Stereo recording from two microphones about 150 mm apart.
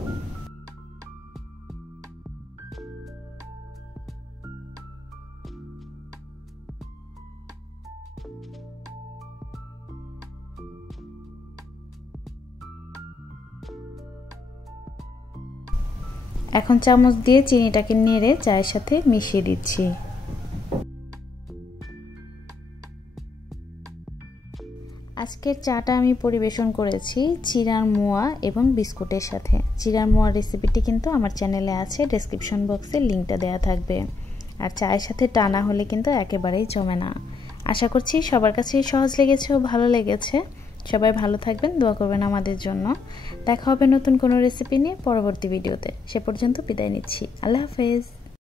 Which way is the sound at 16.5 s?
30° left (ahead or behind).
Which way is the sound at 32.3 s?
20° left (ahead or behind).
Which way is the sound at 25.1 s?
25° left (ahead or behind).